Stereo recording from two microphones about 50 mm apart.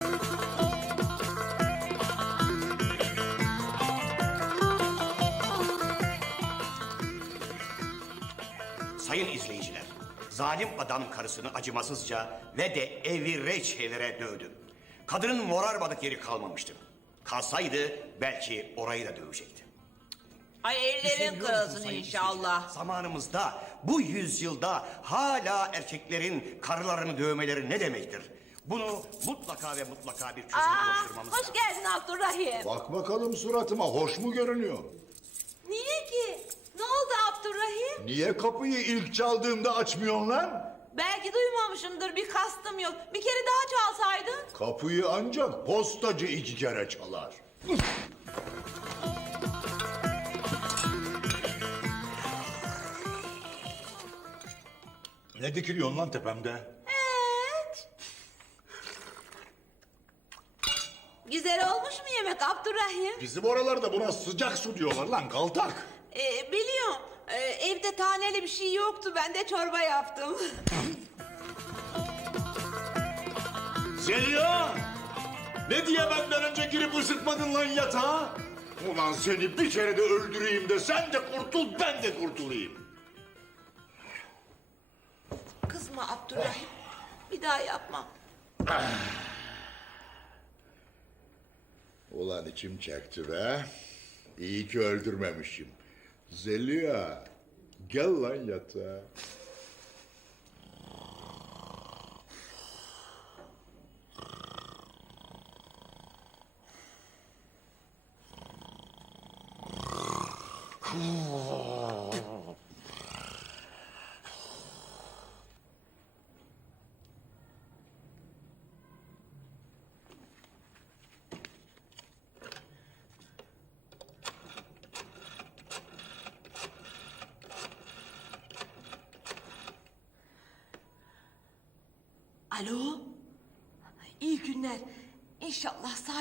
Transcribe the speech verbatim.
Sayın izleyiciler, zalim adam karısını acımasızca ve de evire çevire dövdü. Kadının morarmadık yeri kalmamıştı. Kalsaydı belki orayı da dövecekti. Ay ellerin kırılsın inşallah. Zamanımızda, bu yüzyılda hala erkeklerin karılarını dövmeleri ne demektir? Bunu mutlaka ve mutlaka bir çözüme ulaştırmamız lazım. Hoş geldin Abdurrahim. Bak bakalım suratıma, hoş mu görünüyor? Niye ki? Ne oldu Abdurrahim? Niye kapıyı ilk çaldığımda açmıyorsun lan? Belki duymamışımdır, bir kastım yok. Bir kere daha çalsaydın. Kapıyı ancak postacı iki kere çalar. Ne dikiliyorsun lan tepemde? Evet. Güzel olmuş mu yemek Abdurrahim? Bizim oralarda buna sıcak su diyorlar lan, kaltak. Ee, biliyorum. Ee, evde taneli bir şey yoktu, ben de çorba yaptım. Zeliha! Ne diye benden önce girip ısıtmadın lan yatağa? Ulan seni bir kere de öldüreyim de sen de kurtul, ben de kurtulayım. Kızma Abdurrahim, bir daha yapmam. Ulan içim çekti be. İyi ki öldürmemişim. Zeliha, gel lan yatağa. Alo, iyi günler. İnşallah sağ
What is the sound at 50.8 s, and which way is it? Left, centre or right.
Music, left.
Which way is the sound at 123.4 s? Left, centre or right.
Left.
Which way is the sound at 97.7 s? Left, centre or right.
Left.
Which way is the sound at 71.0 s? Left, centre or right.
Left.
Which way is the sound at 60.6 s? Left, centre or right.
Left.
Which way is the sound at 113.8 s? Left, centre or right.
Left.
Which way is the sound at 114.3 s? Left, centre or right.
Left.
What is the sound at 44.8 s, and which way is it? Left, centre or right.
A woman's voice, centre.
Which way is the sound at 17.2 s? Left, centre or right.
Centre.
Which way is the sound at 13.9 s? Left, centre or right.
Centre.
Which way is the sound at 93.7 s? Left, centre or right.
Left.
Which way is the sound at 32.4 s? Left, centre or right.
Centre.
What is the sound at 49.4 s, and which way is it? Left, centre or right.
Music, left.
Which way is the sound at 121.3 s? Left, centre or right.
Left.